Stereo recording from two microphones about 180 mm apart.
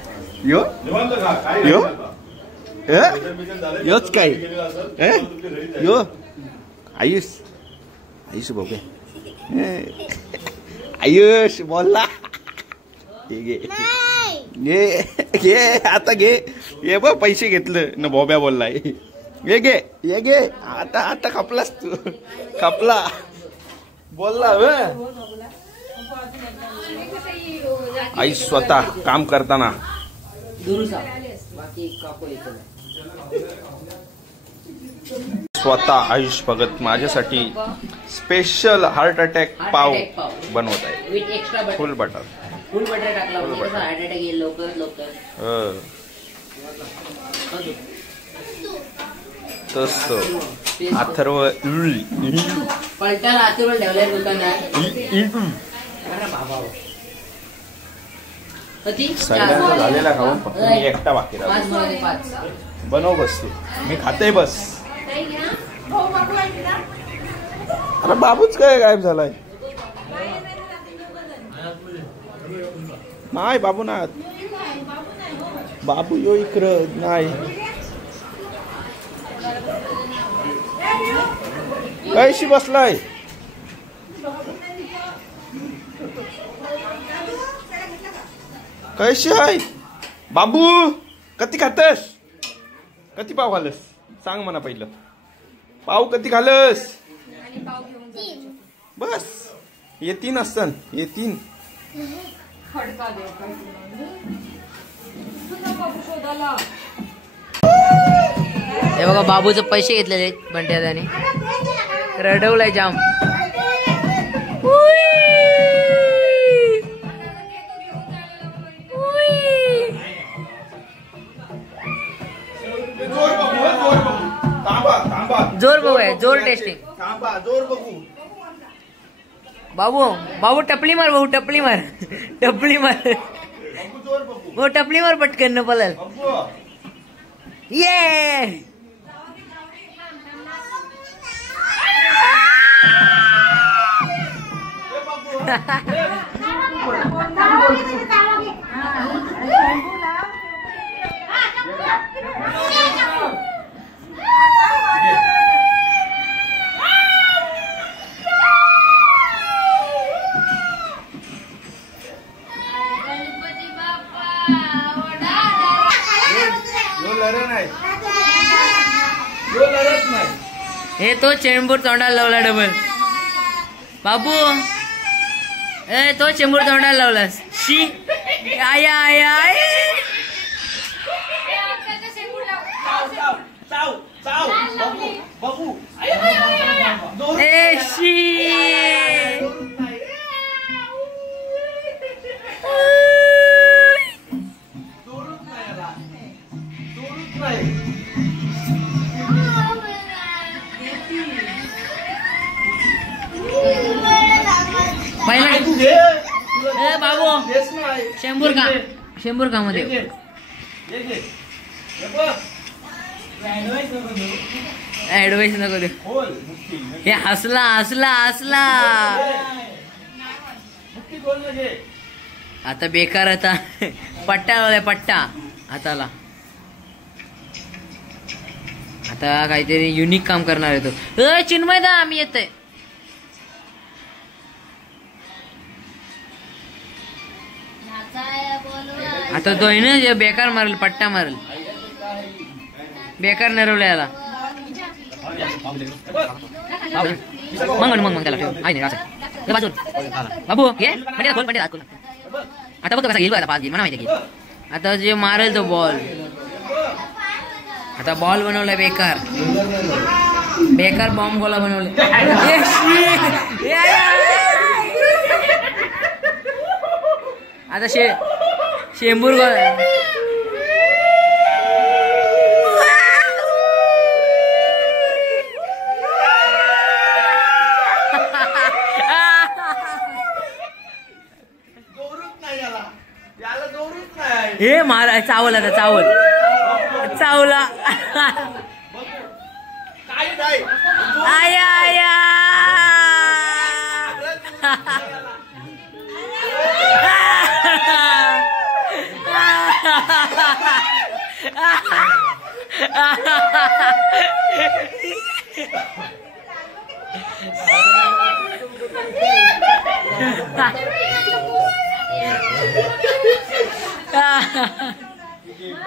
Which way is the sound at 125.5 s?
15° right (ahead or behind).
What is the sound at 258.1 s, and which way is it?
Speech, centre (ahead or behind).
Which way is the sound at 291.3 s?
Centre (ahead or behind).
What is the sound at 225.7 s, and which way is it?
A man's voice, 15° left (ahead or behind).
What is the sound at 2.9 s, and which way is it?
A man's voice, 20° right (ahead or behind).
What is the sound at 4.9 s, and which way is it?
A man's voice, 55° right (ahead or behind).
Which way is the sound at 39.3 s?
15° right (ahead or behind).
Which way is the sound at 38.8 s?
Centre (ahead or behind).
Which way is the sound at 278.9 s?
5° right (ahead or behind).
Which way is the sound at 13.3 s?
20° right (ahead or behind).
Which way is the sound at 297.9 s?
20° left (ahead or behind).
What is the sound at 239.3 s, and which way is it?
Speech, centre (ahead or behind).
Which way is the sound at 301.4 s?
Centre (ahead or behind).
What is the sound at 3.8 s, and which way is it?
A man's voice, 35° right (ahead or behind).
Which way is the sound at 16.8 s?
5° right (ahead or behind).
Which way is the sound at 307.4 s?
35° right (ahead or behind).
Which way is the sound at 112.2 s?
10° right (ahead or behind).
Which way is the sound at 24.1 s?
35° right (ahead or behind).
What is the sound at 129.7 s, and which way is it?
Speech, 15° right (ahead or behind).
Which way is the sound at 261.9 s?
5° right (ahead or behind).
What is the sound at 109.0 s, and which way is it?
A man's voice, 5° right (ahead or behind).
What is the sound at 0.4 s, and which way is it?
A man's voice, 15° right (ahead or behind).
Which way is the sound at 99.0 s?
5° right (ahead or behind).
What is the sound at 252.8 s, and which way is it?
Speech, centre (ahead or behind).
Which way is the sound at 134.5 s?
15° right (ahead or behind).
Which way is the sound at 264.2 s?
20° right (ahead or behind).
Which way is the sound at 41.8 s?
Centre (ahead or behind).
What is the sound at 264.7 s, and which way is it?
Baby cry, 10° right (ahead or behind).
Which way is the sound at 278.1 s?
5° left (ahead or behind).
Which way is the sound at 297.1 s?
Centre (ahead or behind).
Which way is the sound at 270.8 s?
Centre (ahead or behind).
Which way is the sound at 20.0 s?
25° right (ahead or behind).